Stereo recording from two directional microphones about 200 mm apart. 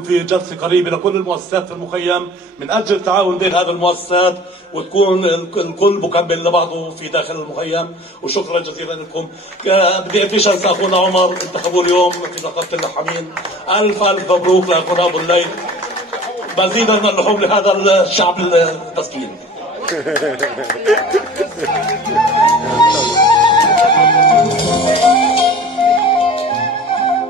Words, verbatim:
في جلسة قريبة لكل المؤسسات في المخيم من أجل التعاون بين هذه المؤسسات وتكون الكل مكمل لبعضه في داخل المخيم. وشكرا جزيلا لكم. بدي أديش أنسى أخونا عمر، انتخبوه اليوم في نقابة اللحامين. ألف ألف مبروك لأخونا أبو الليل، مزيدا من اللحوم لهذا الشعب المسكين.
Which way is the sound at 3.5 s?
30° left (ahead or behind).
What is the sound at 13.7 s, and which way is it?
A man's voice, 30° left (ahead or behind).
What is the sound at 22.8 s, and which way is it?
Music, 20° left (ahead or behind).